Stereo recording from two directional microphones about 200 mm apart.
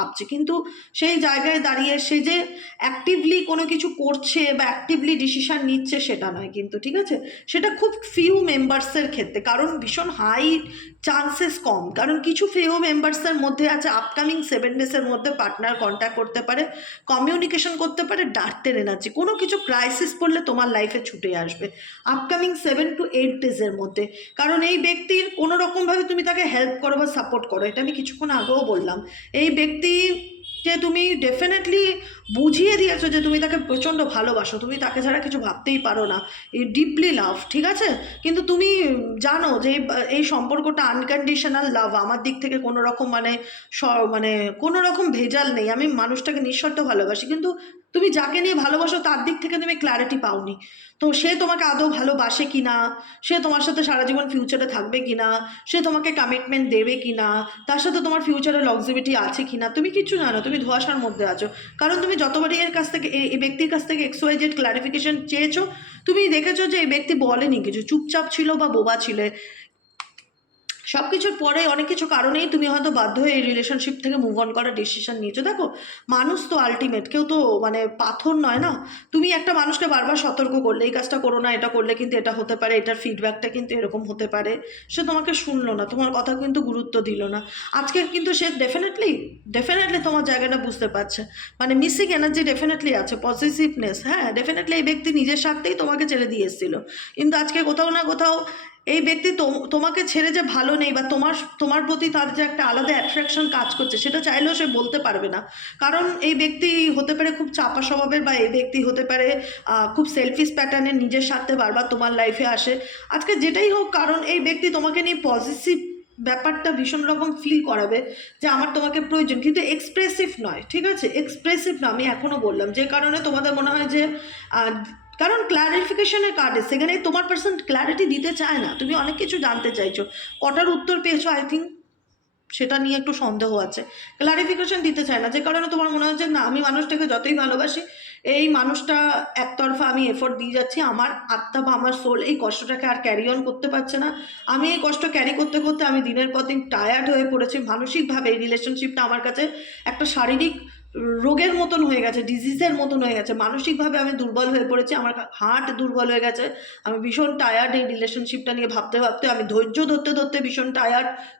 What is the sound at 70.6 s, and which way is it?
A woman's voice, 35° left (ahead or behind).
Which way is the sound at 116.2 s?
40° left (ahead or behind).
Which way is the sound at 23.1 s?
40° left (ahead or behind).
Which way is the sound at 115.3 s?
40° left (ahead or behind).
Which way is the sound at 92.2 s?
40° left (ahead or behind).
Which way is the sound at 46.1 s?
40° left (ahead or behind).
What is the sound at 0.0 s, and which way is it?
A woman's voice, 35° left (ahead or behind).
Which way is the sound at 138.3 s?
35° left (ahead or behind).